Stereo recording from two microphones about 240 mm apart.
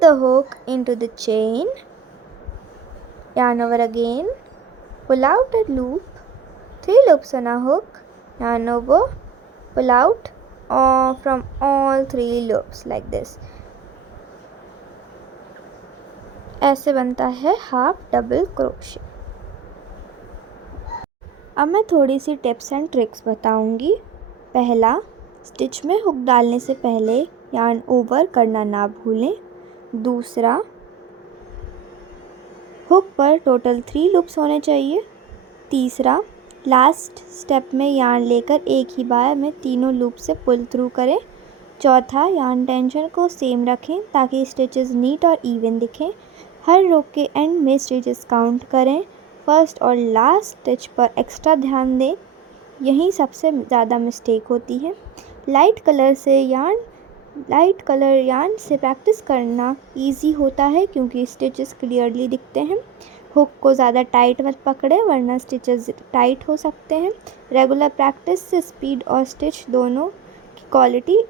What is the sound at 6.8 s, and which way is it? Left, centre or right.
Speech, centre.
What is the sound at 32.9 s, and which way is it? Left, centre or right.
A woman's voice, right.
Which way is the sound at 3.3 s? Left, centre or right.
Centre.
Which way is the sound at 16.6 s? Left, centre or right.
Centre.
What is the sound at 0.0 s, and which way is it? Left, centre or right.
Speech, centre.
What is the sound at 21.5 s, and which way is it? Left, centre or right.
A woman's voice, right.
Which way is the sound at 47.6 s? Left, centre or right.
Right.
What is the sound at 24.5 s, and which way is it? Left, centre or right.
A woman's voice, right.